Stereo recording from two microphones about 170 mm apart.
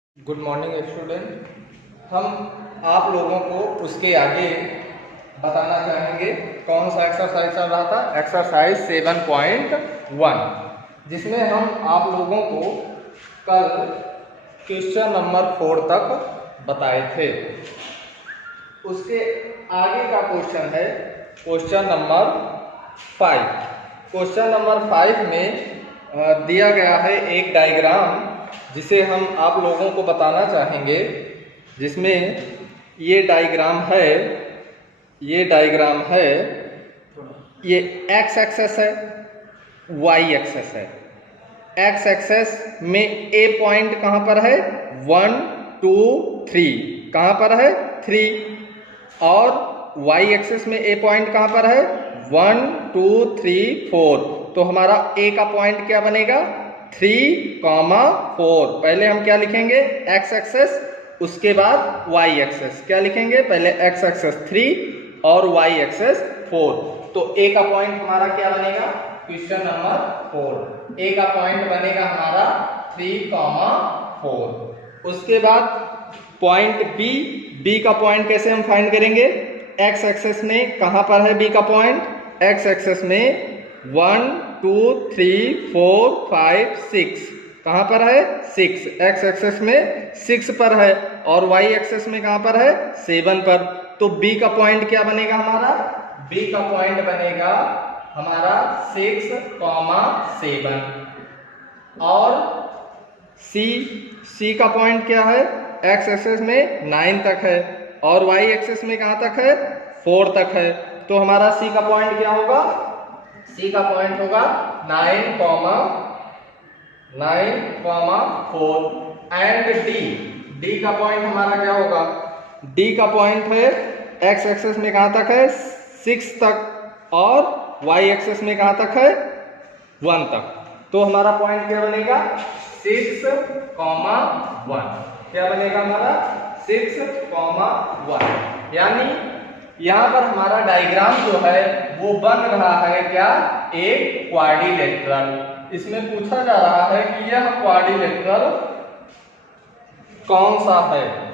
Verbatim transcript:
Good morning student. हम आप लोगों को उसके आगे बताना चाहेंगे कौन सा एक्सरसाइज चल रहा था, एक्सरसाइज सेवन पॉइंट वन, जिसमें हम आप लोगों को कल क्वेश्चन नंबर फोर तक बताए थे। उसके आगे का क्वेश्चन है question number five. Question number five में दिया गया है एक डायग्राम जिसे हम आप लोगों को बताना चाहेंगे, जिसमें ये डायग्राम है ये डायग्राम है ये एक्स एक्सेस है, वाई एक्सेस है। एक्स एक्सेस में ए पॉइंट कहाँ पर है, वन टू थ्री, कहाँ पर है, थ्री। और वाई एक्सेस में ए पॉइंट कहाँ पर है, वन टू थ्री फोर। तो हमारा ए का पॉइंट क्या बनेगा, थ्री कॉमा फोर। पहले हम क्या लिखेंगे, एक्स एक्सेस, उसके बाद वाई एक्सेस। क्या लिखेंगे, पहले एक्स एक्सेस थ्री और वाई एक्सेस फोर। तो ए का पॉइंट हमारा क्या बनेगा, क्वेश्चन नंबर फोर, ए का पॉइंट बनेगा हमारा थ्री कॉमा फोर। उसके बाद पॉइंट बी, बी का पॉइंट कैसे हम फाइंड करेंगे, एक्स एक्सेस में कहां पर है बी का पॉइंट, एक्स एक्सेस में one two three four five six, कहां पर है, सिक्स। एक्स एक्सेस में सिक्स पर है और वाई एक्सेस में कहां पर है, सेवन पर। तो बी का पॉइंट क्या बनेगा हमारा, बी का पॉइंट बनेगा हमारा सिक्स कॉमा सेवन। और सी, सी का पॉइंट क्या है, एक्स एक्सेस में नाइन तक है और वाई एक्सेस में कहां तक है, फोर तक है। तो हमारा सी का पॉइंट क्या होगा, सी का पॉइंट होगा nine comma nine comma four. And D, D का पॉइंट हमारा क्या होगा, डी का पॉइंट है एक्स एक्सेस में कहां तक है, सिक्स तक और वाई एक्सेस में कहां तक है, वन तक। तो हमारा पॉइंट क्या बनेगा, सिक्स कॉमा वन। क्या बनेगा हमारा, सिक्स कॉमा वन। यानी यहाँ पर हमारा डायग्राम जो है वो बन रहा है क्या, एक क्वाड्रिलेटरल। इसमें पूछा जा रहा है कि यह क्वाड्रिलेटरल कौन सा है।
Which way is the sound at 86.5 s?
55° right (ahead or behind).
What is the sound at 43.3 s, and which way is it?
A man's voice, 55° right (ahead or behind).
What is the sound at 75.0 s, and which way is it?
A woman's voice, 55° right (ahead or behind).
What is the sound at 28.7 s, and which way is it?
A man's voice, 35° right (ahead or behind).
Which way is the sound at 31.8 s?
45° right (ahead or behind).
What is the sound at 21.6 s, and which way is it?
A man's voice, 35° right (ahead or behind).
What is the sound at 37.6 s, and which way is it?
A man's voice, 50° right (ahead or behind).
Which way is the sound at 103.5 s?
50° right (ahead or behind).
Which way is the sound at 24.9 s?
30° right (ahead or behind).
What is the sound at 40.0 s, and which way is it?
A man's voice, 50° right (ahead or behind).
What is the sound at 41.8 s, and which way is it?
A man's voice, 55° right (ahead or behind).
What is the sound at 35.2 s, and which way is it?
A man's voice, 40° right (ahead or behind).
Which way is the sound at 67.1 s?
45° right (ahead or behind).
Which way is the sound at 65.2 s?
40° right (ahead or behind).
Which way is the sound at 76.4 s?
40° right (ahead or behind).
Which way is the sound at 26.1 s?
55° right (ahead or behind).